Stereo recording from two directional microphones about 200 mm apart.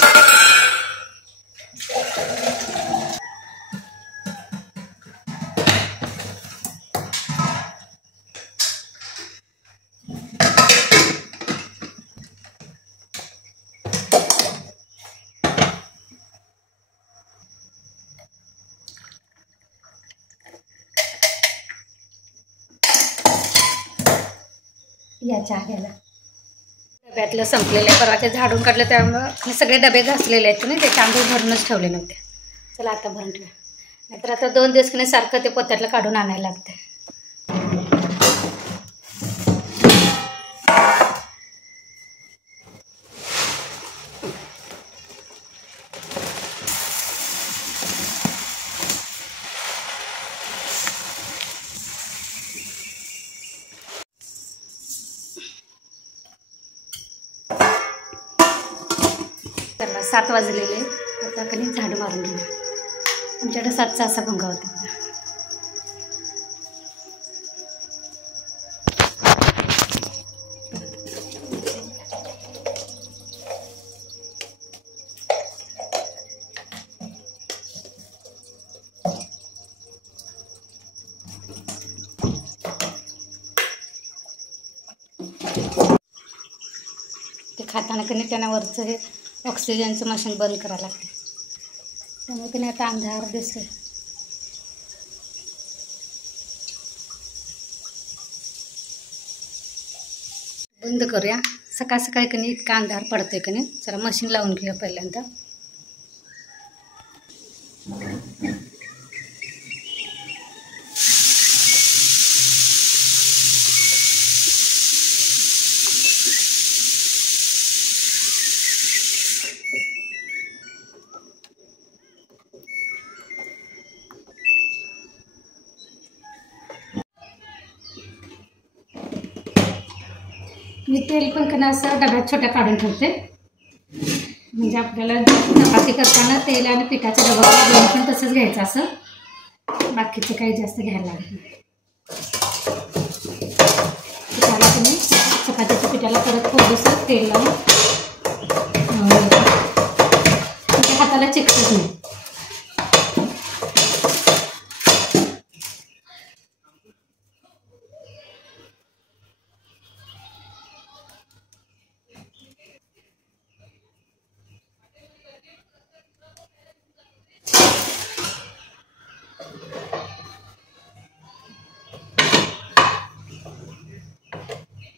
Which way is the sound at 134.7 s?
Centre (ahead or behind).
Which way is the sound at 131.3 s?
Centre (ahead or behind).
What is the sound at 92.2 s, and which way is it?
Speech, centre (ahead or behind).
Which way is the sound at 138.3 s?
5° left (ahead or behind).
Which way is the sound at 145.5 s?
Centre (ahead or behind).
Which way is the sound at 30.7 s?
5° right (ahead or behind).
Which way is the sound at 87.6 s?
5° right (ahead or behind).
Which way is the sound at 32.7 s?
10° right (ahead or behind).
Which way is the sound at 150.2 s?
5° right (ahead or behind).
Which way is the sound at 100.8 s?
20° right (ahead or behind).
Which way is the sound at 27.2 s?
10° right (ahead or behind).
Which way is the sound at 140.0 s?
10° left (ahead or behind).